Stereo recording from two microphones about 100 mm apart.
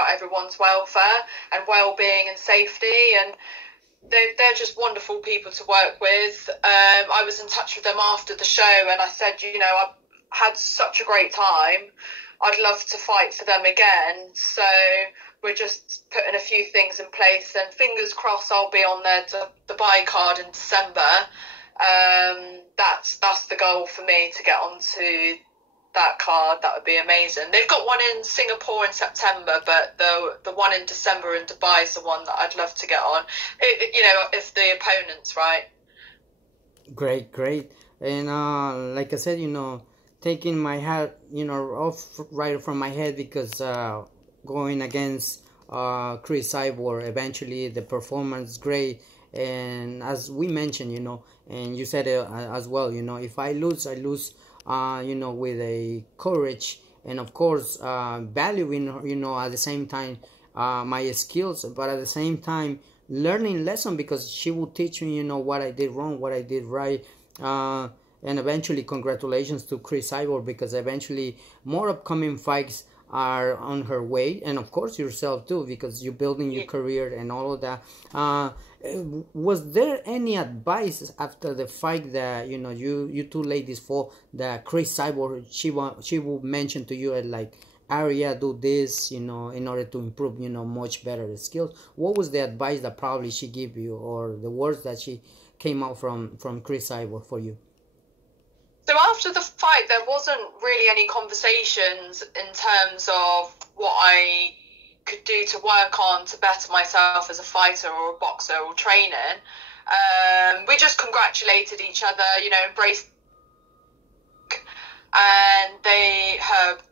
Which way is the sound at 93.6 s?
15° right (ahead or behind).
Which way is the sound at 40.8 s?
15° left (ahead or behind).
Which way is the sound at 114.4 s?
20° right (ahead or behind).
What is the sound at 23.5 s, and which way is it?
Speech, 20° right (ahead or behind).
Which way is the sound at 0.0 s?
20° right (ahead or behind).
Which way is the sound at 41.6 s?
15° right (ahead or behind).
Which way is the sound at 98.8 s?
20° right (ahead or behind).